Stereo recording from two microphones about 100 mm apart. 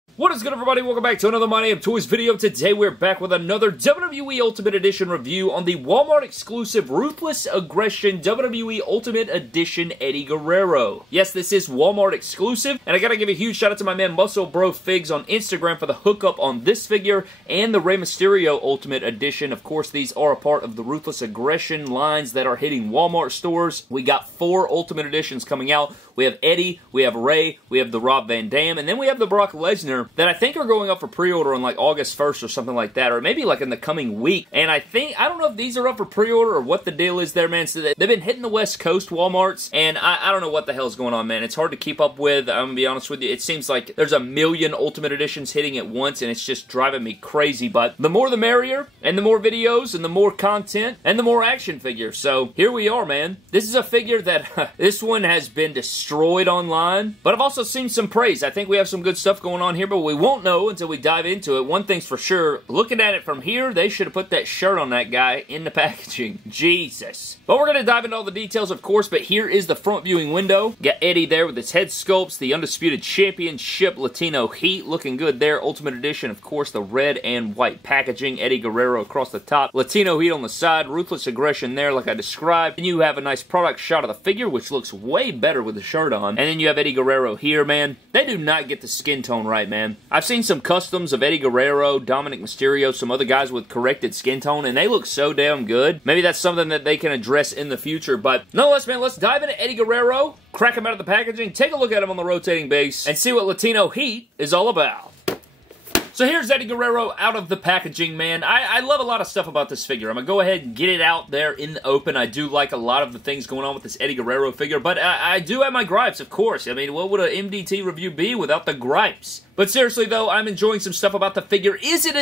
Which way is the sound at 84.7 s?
35° right (ahead or behind).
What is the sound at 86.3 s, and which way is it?
Speech, 5° right (ahead or behind).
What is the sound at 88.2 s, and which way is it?
Speech, 40° right (ahead or behind).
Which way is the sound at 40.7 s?
Centre (ahead or behind).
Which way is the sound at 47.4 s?
20° right (ahead or behind).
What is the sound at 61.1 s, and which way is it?
Speech, 25° right (ahead or behind).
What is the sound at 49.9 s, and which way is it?
Speech, 25° right (ahead or behind).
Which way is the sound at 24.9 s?
10° right (ahead or behind).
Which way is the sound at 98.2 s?
15° right (ahead or behind).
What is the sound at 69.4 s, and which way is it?
Speech, 45° right (ahead or behind).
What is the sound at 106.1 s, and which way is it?
Speech, 5° right (ahead or behind).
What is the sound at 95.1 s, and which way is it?
Speech, 5° right (ahead or behind).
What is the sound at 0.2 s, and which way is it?
A man's voice, 10° right (ahead or behind).